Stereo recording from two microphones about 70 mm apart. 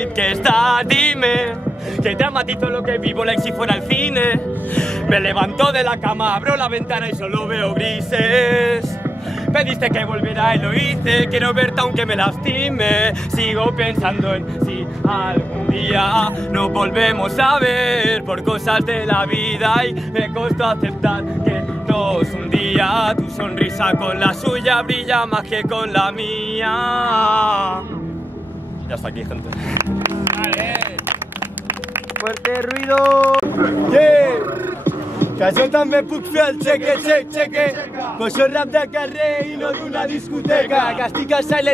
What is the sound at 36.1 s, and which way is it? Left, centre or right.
Music, centre.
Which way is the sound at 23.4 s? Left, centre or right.
Centre.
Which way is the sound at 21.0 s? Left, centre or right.
Centre.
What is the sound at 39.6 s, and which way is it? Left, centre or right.
Music, centre.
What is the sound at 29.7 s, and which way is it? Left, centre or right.
Music, right.